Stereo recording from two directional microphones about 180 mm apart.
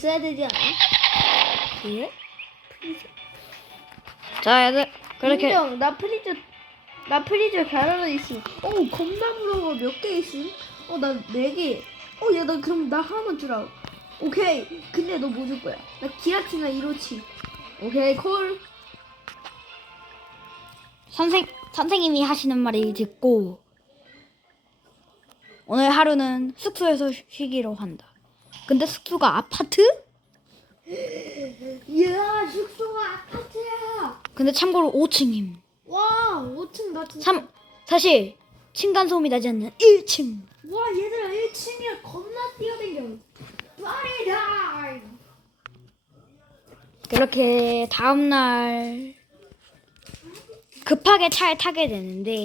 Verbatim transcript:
써야 되지 않아? 예? 프리저. 자, 얘들 그렇게. 인정. 나 프리저 나 프리저 잘하나 있음. 오, 검나무로가 몇 개 있음? 어, 나 네 개. 어, 야, 나 그럼 나 하나만 주라. 오케이. 근데 너 뭐 줄 거야? 나 기아치나 이로치. 오케이, 콜. 선생 선생님이 하시는 말을 듣고 오늘 하루는 숙소에서 쉬기로 한다. 근데 숙소가 아파트? 야, 숙소가 아파트야. 근데 참고로 오 층임. 와, 오 층 나 진짜. 참, 사실 층간소음이 나지 않는 일 층. 와, 얘들아, 일 층이야. 겁나 뛰어댕겨. 빠리다. 그렇게 다음날 급하게 차에 타게 되는데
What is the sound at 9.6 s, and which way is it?
Speech, 50° right (ahead or behind).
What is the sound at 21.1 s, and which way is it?
A woman's voice, 10° right (ahead or behind).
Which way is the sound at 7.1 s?
40° right (ahead or behind).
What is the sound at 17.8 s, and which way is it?
Speech, 50° right (ahead or behind).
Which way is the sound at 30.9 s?
35° right (ahead or behind).